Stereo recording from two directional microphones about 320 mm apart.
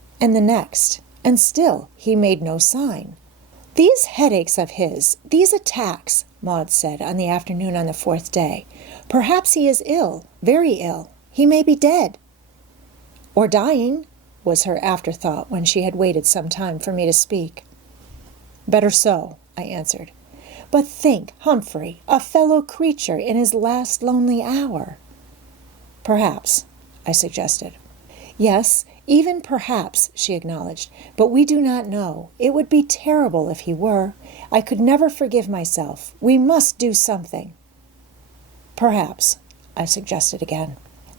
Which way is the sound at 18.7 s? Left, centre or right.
Centre.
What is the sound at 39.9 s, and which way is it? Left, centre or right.
A woman's voice, centre.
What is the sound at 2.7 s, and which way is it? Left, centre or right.
A woman's voice, centre.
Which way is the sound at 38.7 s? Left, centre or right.
Centre.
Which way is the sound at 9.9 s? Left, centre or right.
Centre.